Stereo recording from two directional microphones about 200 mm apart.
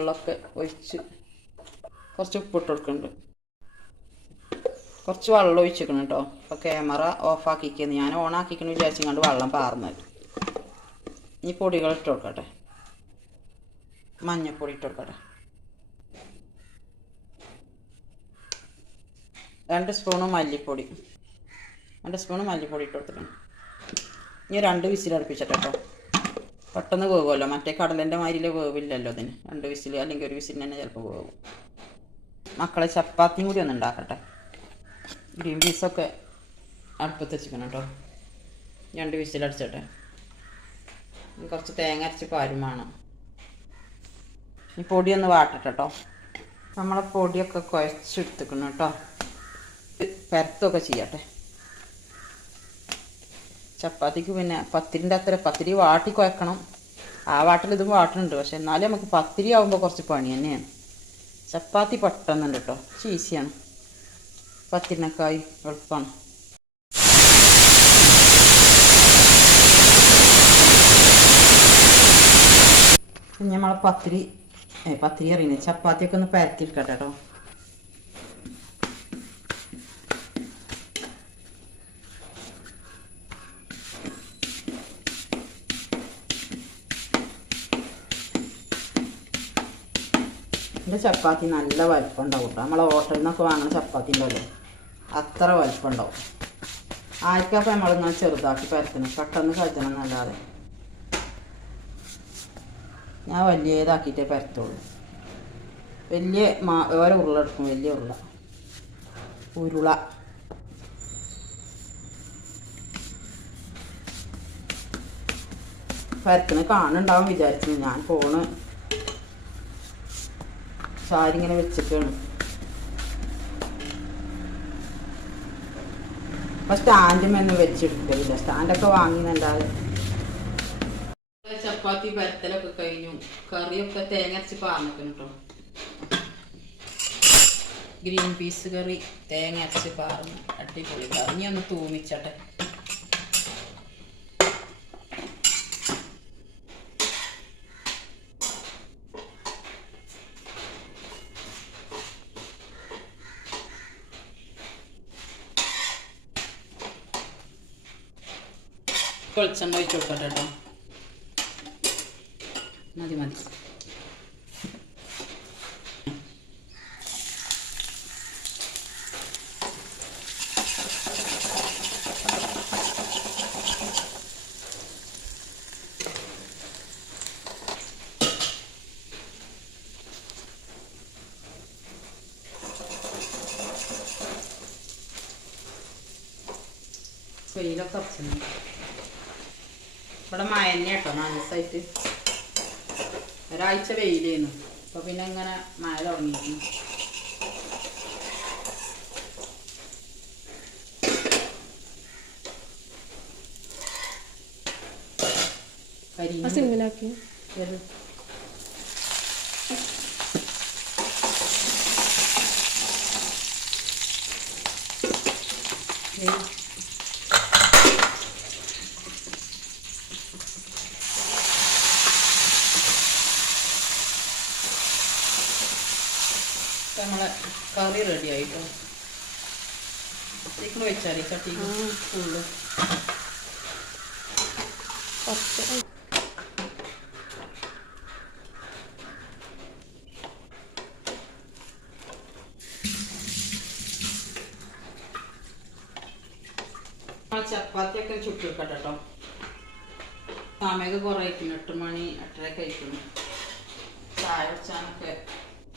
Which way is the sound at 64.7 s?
15° left (ahead or behind).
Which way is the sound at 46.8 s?
10° left (ahead or behind).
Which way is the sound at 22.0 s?
5° right (ahead or behind).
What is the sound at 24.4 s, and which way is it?
Speech, centre (ahead or behind).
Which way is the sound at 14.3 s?
Centre (ahead or behind).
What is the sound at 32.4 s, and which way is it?
Speech, 10° left (ahead or behind).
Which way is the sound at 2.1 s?
15° left (ahead or behind).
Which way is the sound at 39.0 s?
5° left (ahead or behind).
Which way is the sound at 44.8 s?
5° left (ahead or behind).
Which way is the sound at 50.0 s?
10° left (ahead or behind).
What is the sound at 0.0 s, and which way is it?
Speech, 20° left (ahead or behind).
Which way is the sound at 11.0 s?
Centre (ahead or behind).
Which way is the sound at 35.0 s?
5° left (ahead or behind).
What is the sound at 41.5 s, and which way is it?
Speech, 5° left (ahead or behind).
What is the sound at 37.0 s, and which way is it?
Speech, centre (ahead or behind).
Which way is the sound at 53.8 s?
10° left (ahead or behind).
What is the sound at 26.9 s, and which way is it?
Speech, 5° left (ahead or behind).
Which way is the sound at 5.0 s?
Centre (ahead or behind).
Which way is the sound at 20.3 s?
20° left (ahead or behind).